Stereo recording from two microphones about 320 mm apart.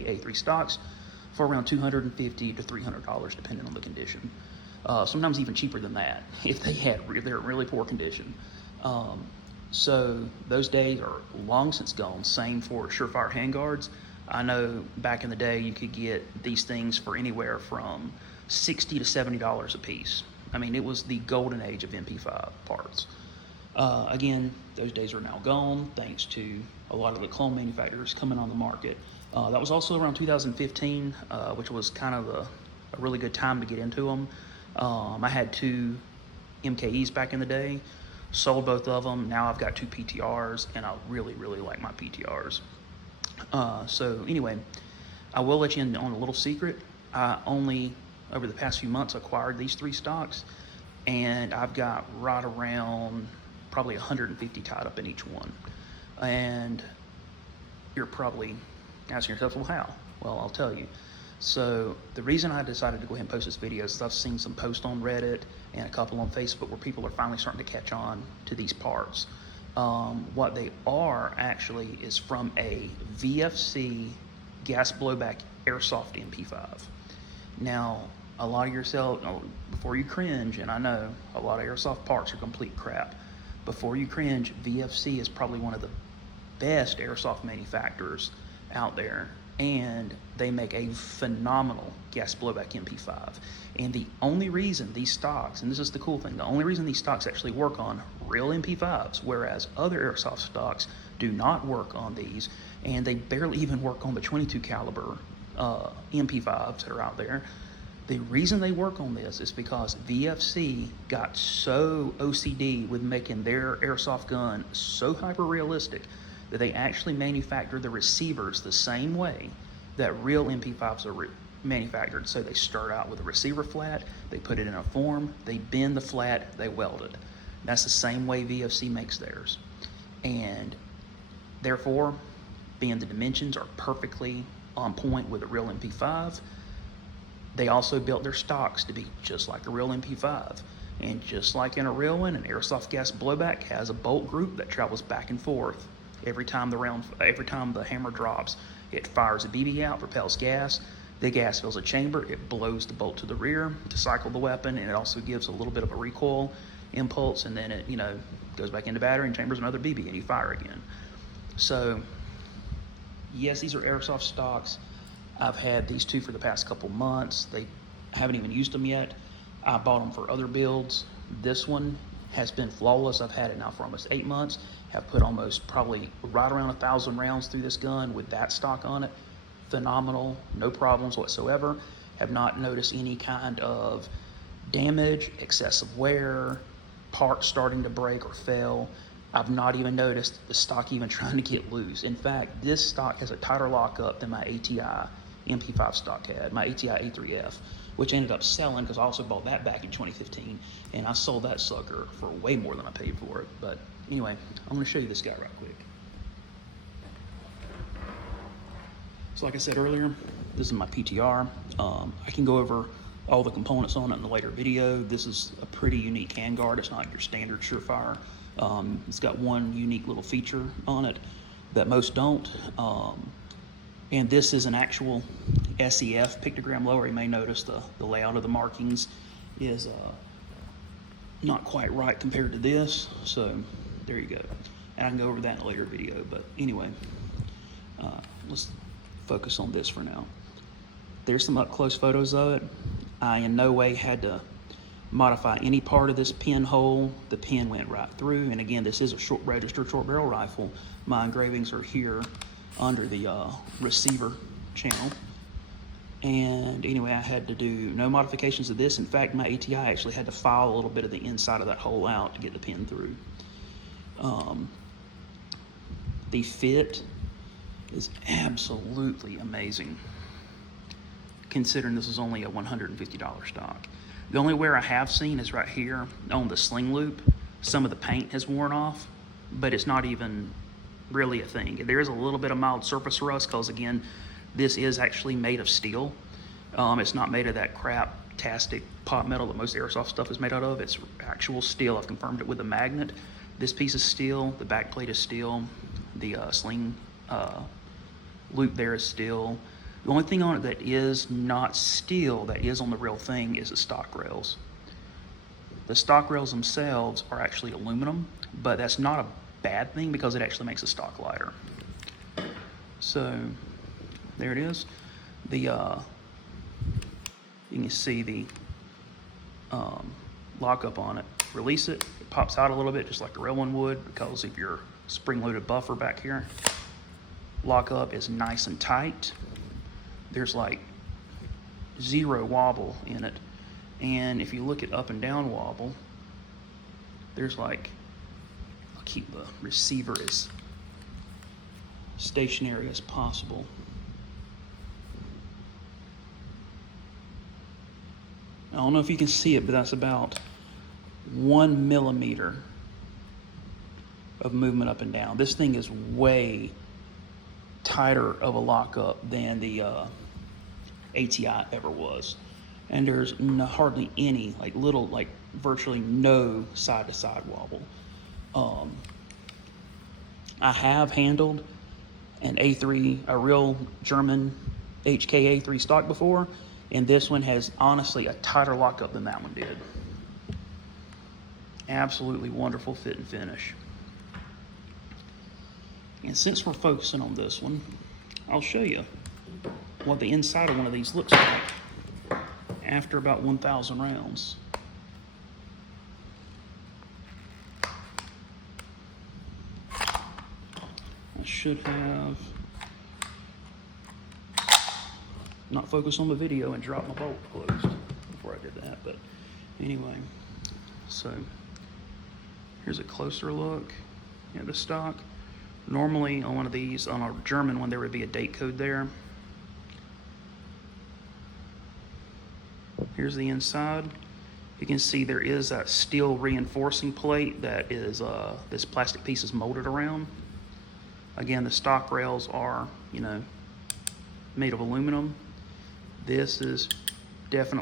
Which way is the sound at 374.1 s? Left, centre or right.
Centre.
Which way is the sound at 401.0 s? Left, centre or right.
Right.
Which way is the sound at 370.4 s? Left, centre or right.
Centre.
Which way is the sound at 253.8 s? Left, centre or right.
Centre.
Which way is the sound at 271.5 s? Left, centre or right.
Centre.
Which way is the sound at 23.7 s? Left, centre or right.
Centre.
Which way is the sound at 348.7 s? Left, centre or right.
Centre.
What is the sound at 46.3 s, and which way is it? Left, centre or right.
A man's voice, centre.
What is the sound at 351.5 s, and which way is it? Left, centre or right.
Speech, centre.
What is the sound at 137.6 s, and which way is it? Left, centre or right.
Speech, centre.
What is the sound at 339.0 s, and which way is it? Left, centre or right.
Speech, centre.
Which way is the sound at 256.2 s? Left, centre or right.
Centre.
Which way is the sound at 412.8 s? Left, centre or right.
Centre.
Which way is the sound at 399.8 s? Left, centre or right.
Centre.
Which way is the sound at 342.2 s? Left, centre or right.
Centre.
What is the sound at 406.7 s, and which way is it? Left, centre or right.
Speech, centre.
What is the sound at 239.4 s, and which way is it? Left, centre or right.
Speech, centre.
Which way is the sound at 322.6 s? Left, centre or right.
Centre.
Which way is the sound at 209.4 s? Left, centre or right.
Right.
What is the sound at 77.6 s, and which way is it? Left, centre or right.
Speech, centre.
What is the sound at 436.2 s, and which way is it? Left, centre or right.
Speech, centre.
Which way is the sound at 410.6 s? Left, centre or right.
Centre.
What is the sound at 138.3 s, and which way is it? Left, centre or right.
Speech, centre.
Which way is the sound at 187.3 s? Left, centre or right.
Centre.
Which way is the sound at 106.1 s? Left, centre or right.
Centre.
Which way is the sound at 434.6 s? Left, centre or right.
Centre.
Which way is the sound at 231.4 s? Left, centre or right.
Right.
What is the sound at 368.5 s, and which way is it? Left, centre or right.
Speech, right.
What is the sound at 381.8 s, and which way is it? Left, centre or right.
Speech, centre.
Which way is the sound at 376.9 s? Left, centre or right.
Centre.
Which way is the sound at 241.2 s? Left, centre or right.
Centre.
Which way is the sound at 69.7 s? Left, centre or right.
Centre.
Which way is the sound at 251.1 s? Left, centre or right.
Centre.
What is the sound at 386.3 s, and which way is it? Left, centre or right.
Speech, right.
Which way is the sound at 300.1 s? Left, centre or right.
Centre.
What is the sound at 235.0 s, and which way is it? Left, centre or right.
Speech, right.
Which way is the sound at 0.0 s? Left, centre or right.
Centre.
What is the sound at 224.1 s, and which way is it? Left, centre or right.
A man's voice, centre.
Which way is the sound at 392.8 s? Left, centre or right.
Right.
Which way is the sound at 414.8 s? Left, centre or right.
Centre.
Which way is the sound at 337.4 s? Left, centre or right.
Centre.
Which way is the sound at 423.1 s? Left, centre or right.
Centre.